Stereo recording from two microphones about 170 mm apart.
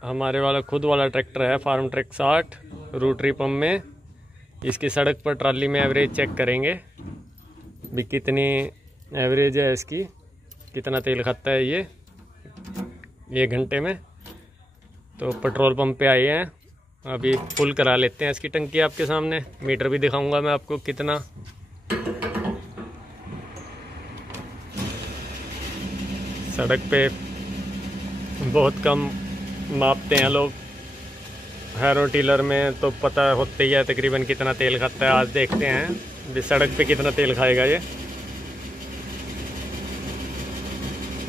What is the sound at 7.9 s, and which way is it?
Speech, 15° right (ahead or behind).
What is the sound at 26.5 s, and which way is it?
Speech, 5° right (ahead or behind).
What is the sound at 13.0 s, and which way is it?
Speech, 10° right (ahead or behind).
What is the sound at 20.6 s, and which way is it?
Speech, 5° right (ahead or behind).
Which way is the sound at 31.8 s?
10° right (ahead or behind).